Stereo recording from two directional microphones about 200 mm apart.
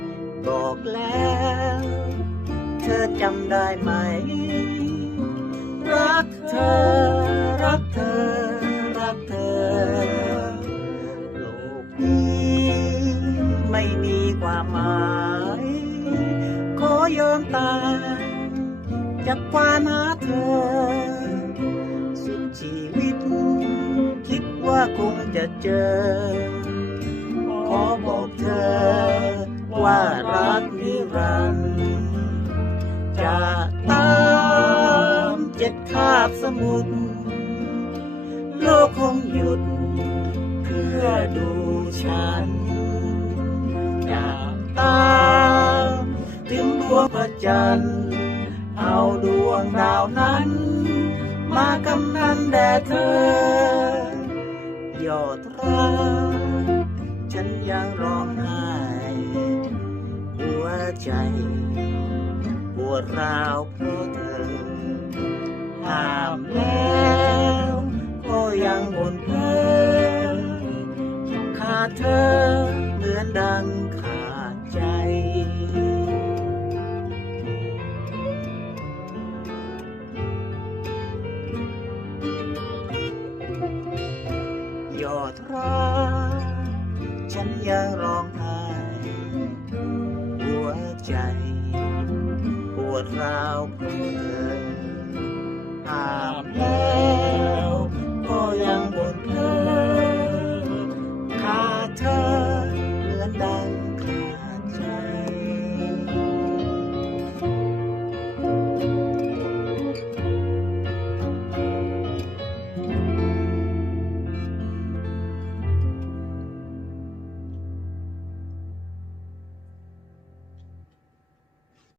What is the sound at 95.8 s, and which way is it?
Music, 15° right (ahead or behind).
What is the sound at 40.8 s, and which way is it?
Music, 10° right (ahead or behind).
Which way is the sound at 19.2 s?
10° right (ahead or behind).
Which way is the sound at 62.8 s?
10° right (ahead or behind).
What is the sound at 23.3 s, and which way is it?
Music, 15° right (ahead or behind).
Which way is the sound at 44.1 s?
10° right (ahead or behind).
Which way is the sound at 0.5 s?
10° right (ahead or behind).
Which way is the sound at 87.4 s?
15° right (ahead or behind).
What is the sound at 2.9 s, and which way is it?
Music, 10° right (ahead or behind).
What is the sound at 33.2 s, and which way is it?
Music, 10° right (ahead or behind).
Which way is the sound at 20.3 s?
10° right (ahead or behind).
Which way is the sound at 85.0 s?
15° right (ahead or behind).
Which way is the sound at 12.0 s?
15° right (ahead or behind).